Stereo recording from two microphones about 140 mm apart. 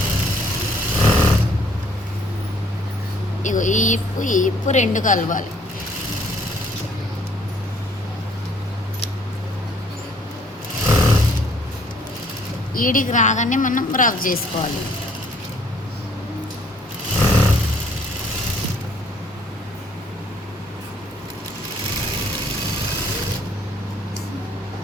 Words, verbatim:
ఇగో ఈ ఇప్పు ఈ ఇప్పు రెండు కలవాలి. ఈడికి రాగానే మనం రబ్ చేసుకోవాలి.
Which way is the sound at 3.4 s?
65° left (ahead or behind).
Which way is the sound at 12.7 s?
80° left.